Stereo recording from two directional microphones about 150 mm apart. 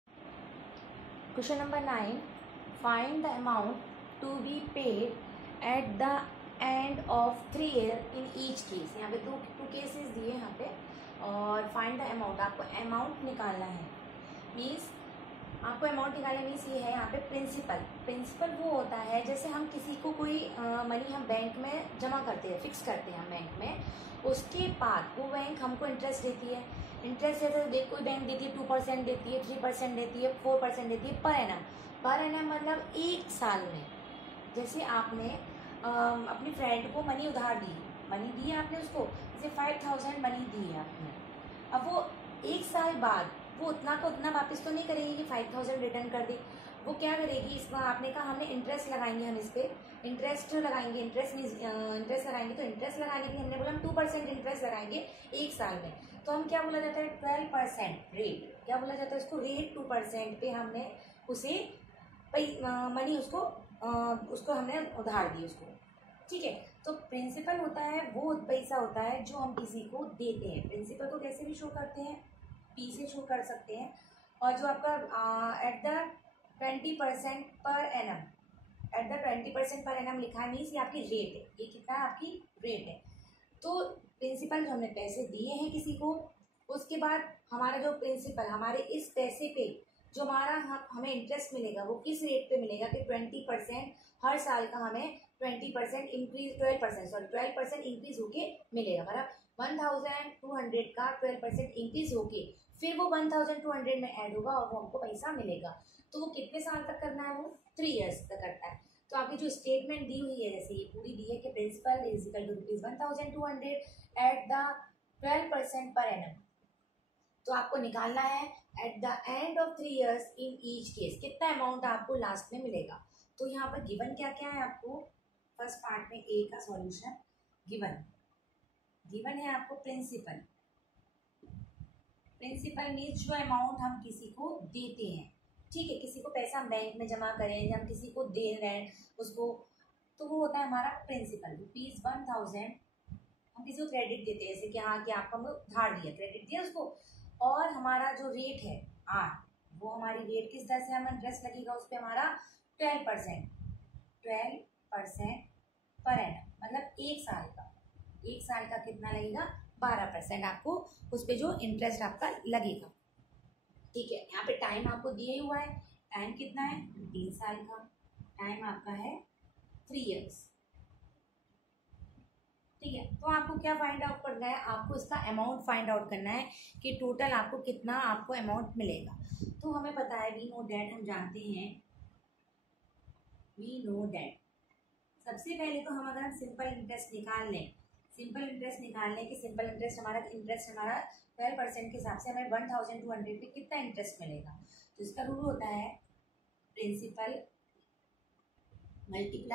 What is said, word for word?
Question number nine. Find the amount to be paid at the end of three year in each case. यहाँ पे दो to cases दिए यहाँ पे और find the amount, आपको amount निकालना है. मीन्स आपको अमाउंट निकालना मीन्स ये है यहाँ पे प्रिंसिपल. प्रिंसिपल वो होता है जैसे हम किसी को कोई मनी हम बैंक में जमा करते हैं, फिक्स करते हैं हम बैंक में, उसके बाद वो बैंक हमको इंटरेस्ट देती है. इंटरेस्ट जैसे देख कोई बैंक देती है टू परसेंट देती है, थ्री परसेंट देती है, फोर परसेंट देती है पर एनम. पर एनम मतलब एक साल में. जैसे आपने आ, अपनी फ्रेंड को मनी उधार दी, मनी दी है आपने उसको, जैसे फाइव थाउजेंड मनी दी है आपने. अब वो एक साल बाद वो उतना को उतना वापस तो नहीं करेगी कि फाइव थाउजेंड रिटर्न कर दी. वो क्या करेगी, इस बार आपने कहा हमने इंटरेस्ट लगाएंगे, हम इस पर इंटरेस्ट लगाएंगे. इंटरेस्ट इंटरेस्ट लगाएंगे तो इंटरेस्ट लगाने के लिए हमने बोला हम टू परसेंट इंटरेस्ट लगाएंगे एक साल में. तो हम क्या बोला जाता है, ट्वेल्व परसेंट रेट. क्या बोला जाता है उसको, रेट टू परसेंट पे हमने उसे मनी उसको आ, उसको हमने उधार दी उसको. ठीक है. तो प्रिंसिपल होता है वो पैसा होता है जो हम किसी को देते हैं. प्रिंसिपल को कैसे भी शो करते हैं, पी से शो कर सकते हैं. और जो आपका at the twenty percent per annum, at the twenty percent per annum लिखा है मीन्स ये आपकी रेट है. ये कितना आपकी रेट है. तो प्रिंसिपल जो हमने पैसे दिए हैं किसी को, उसके बाद हमारा जो प्रिंसिपल हमारे इस पैसे पे जो हमारा हम हमें इंटरेस्ट मिलेगा वो किस रेट पे मिलेगा कि ट्वेंटी परसेंट हर साल का हमें twenty percent increase twelve percent sorry twelve percent increase होके मिलेगा. मतलब वन थाउजेंड टू हंड्रेड का ट्वेल्व परसेंट इंक्रीज होके फिर वो वन थाउजेंड टू हंड्रेड में ऐड होगा और वो हमको पैसा मिलेगा. तो वो कितने साल तक करना है, वो थ्री इयर्स तक करता है. तो आपकी जो स्टेटमेंट दी हुई है जैसे ये पूरी दी है कि principal is equal to rupees one thousand two hundred at the twelve percent per annum. तो आपको निकालना है at the end of three years in each case कितना अमाउंट आपको लास्ट में मिलेगा. तो यहाँ पर गिवन क्या क्या है आपको, फर्स्ट पार्ट में ए का सॉल्यूशन गिवन गिवन है आपको प्रिंसिपल. प्रिंसिपल मीन्स जो अमाउंट हम किसी को देते हैं. ठीक है. किसी को पैसा हम बैंक में जमा करें या हम किसी को दे रहे हैं उसको, तो वो होता है हमारा प्रिंसिपल. रुपीज़ वन थाउजेंड हम किसी को क्रेडिट देते हैं, जैसे कि हाँ कि आपको हम उधार दिया, क्रेडिट दिया उसको, और हमारा जो रेट है आर, वो हमारी रेट किस तरह से हम इंटरेस्ट लगेगा उस पर हमारा twelve percent twelve percent per annum. मतलब एक साल का एक साल का कितना लगेगा, बारह परसेंट आपको उस पर जो इंटरेस्ट आपका लगेगा. ठीक है. यहाँ पे टाइम आपको दिया हुआ है, टाइम कितना है, तीन साल का. टाइम आपका है थ्री इयर्स. ठीक है. तो आपको क्या फाइंड आउट करना है, आपको इसका अमाउंट फाइंड आउट करना है कि टोटल आपको कितना आपको अमाउंट मिलेगा. तो हमें पता है, वी नो दैट, हम जानते हैं, वी नो दैट. सबसे पहले तो हम अगर हम सिंपल इंटरेस्ट निकाल लें, सिंपल इंटरेस्ट निकाल लें कि सिंपल इंटरेस्ट हमारा इंटरेस्ट हमारा ट्वेल्व परसेंट के हिसाब से हमें वन थाउजेंड टू हंड्रेड पे कितना इंटरेस्ट मिलेगा. तो इसका रूल होता है प्रिंसिपल मल्टीप्लाई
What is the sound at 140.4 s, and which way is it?
A woman's voice, 20° left (ahead or behind).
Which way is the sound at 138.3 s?
20° left (ahead or behind).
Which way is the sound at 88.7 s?
20° left (ahead or behind).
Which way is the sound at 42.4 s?
20° left (ahead or behind).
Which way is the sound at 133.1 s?
20° left (ahead or behind).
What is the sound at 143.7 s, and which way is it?
A woman's voice, 20° left (ahead or behind).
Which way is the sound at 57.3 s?
15° left (ahead or behind).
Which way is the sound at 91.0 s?
20° left (ahead or behind).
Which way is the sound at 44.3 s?
20° left (ahead or behind).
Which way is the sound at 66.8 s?
20° left (ahead or behind).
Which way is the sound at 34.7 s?
20° left (ahead or behind).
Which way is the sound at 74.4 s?
20° left (ahead or behind).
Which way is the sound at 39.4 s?
20° left (ahead or behind).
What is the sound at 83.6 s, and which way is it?
A woman's voice, 20° left (ahead or behind).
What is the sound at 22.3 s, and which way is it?
A woman's voice, 20° left (ahead or behind).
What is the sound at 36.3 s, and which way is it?
A woman's voice, 20° left (ahead or behind).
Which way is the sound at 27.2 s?
20° left (ahead or behind).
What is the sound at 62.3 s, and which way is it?
A woman's voice, 20° left (ahead or behind).